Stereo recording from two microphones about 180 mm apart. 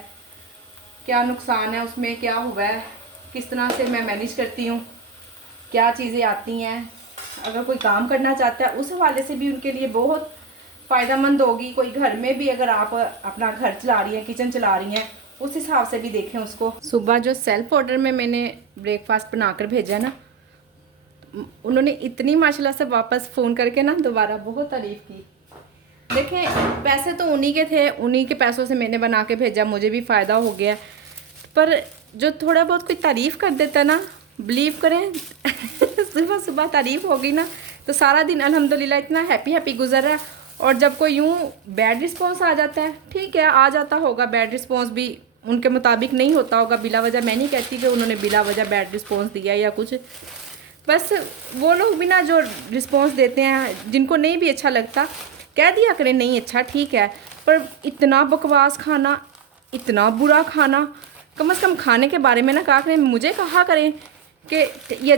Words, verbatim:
क्या नुकसान है उसमें, क्या हुआ है, किस तरह से मैं मैनेज करती हूँ, क्या चीज़ें आती हैं। अगर कोई काम करना चाहता है उस हवाले से भी उनके लिए बहुत फ़ायदेमंद होगी। कोई घर में भी अगर आप अपना घर चला रही हैं, किचन चला रही हैं, उस हिसाब से भी देखें उसको। सुबह जो सेल्फ ऑर्डर में मैंने ब्रेकफास्ट बनाकर भेजा है ना, उन्होंने इतनी माशाल्लाह से वापस फ़ोन करके ना दोबारा बहुत तारीफ़ की। देखें, पैसे तो उन्हीं के थे, उन्हीं के पैसों से मैंने बना के भेजा, मुझे भी फ़ायदा हो गया। पर जो थोड़ा बहुत कोई तारीफ़ कर देता ना, बिलीव करें सुबह सुबह तारीफ़ होगी ना तो सारा दिन अल्हम्दुलिल्लाह इतना हैप्पी हैप्पी गुजर रहा है। और जब कोई यूँ बैड रिस्पॉन्स आ जाता है, ठीक है आ जाता होगा, बैड रिस्पॉन्स भी उनके मुताबिक नहीं होता होगा बिला वजह। मैं नहीं कहती कि उन्होंने बिला वजह बैड रिस्पॉन्स दिया या कुछ, बस वो लोग भी ना जो रिस्पॉन्स देते हैं, जिनको नहीं भी अच्छा लगता कह दिया करें नहीं अच्छा ठीक है। पर इतना बकवास खाना, इतना बुरा खाना, कम से कम खाने के बारे में ना कहा करें, मुझे कहा करें कि ये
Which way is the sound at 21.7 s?
70° right (ahead or behind).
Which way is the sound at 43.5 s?
65° right (ahead or behind).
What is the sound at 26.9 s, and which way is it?
A woman's voice, 55° right (ahead or behind).